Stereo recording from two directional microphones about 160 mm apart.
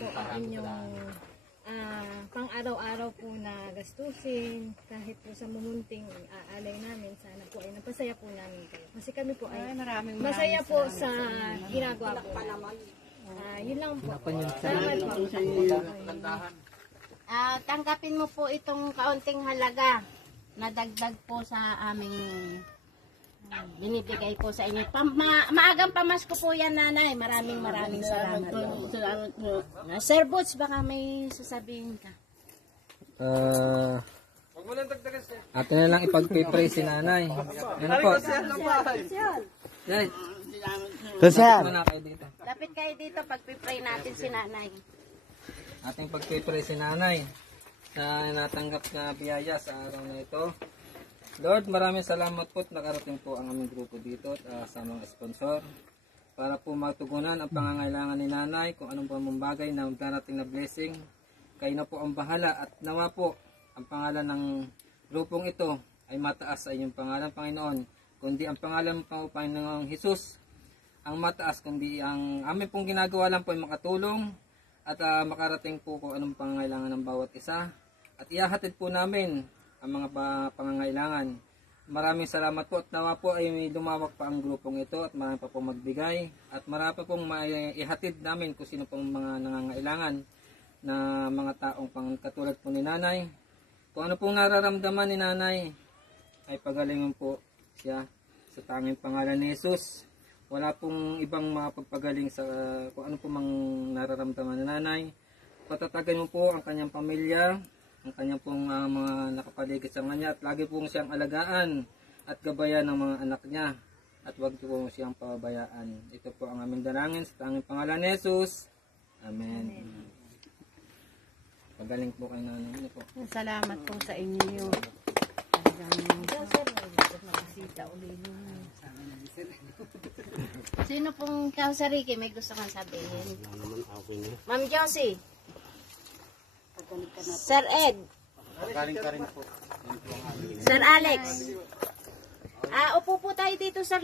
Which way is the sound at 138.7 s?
15° right (ahead or behind).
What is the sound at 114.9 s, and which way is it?
Speech, 20° right (ahead or behind).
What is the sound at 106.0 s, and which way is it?
Speech, 15° right (ahead or behind).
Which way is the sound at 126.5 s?
10° left (ahead or behind).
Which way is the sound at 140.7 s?
20° right (ahead or behind).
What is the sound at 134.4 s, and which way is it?
Speech, 10° left (ahead or behind).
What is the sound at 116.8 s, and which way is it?
Speech, 20° right (ahead or behind).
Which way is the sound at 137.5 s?
25° right (ahead or behind).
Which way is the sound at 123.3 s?
5° left (ahead or behind).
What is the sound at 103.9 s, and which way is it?
Speech, 15° right (ahead or behind).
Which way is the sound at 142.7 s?
5° left (ahead or behind).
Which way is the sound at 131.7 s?
20° right (ahead or behind).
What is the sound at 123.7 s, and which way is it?
Speech, centre (ahead or behind).